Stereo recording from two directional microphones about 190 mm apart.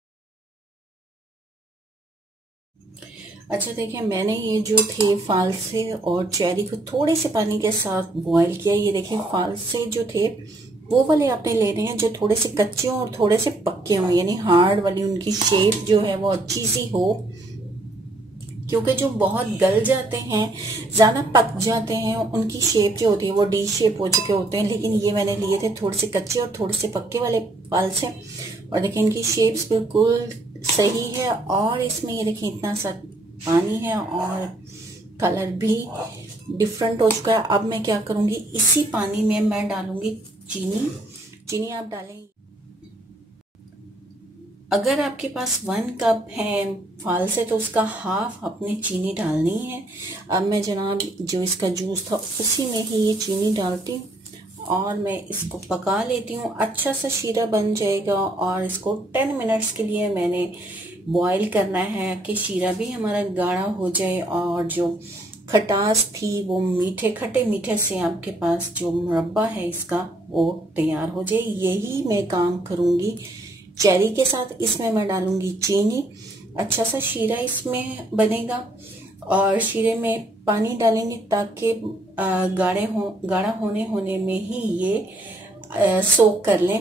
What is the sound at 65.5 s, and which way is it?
A woman's voice, 15° right (ahead or behind).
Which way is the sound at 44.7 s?
Centre (ahead or behind).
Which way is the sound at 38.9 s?
5° right (ahead or behind).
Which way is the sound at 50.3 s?
20° right (ahead or behind).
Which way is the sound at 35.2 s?
15° right (ahead or behind).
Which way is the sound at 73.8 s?
15° right (ahead or behind).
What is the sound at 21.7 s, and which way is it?
A woman's voice, 20° right (ahead or behind).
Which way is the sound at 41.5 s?
15° right (ahead or behind).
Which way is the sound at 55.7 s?
5° right (ahead or behind).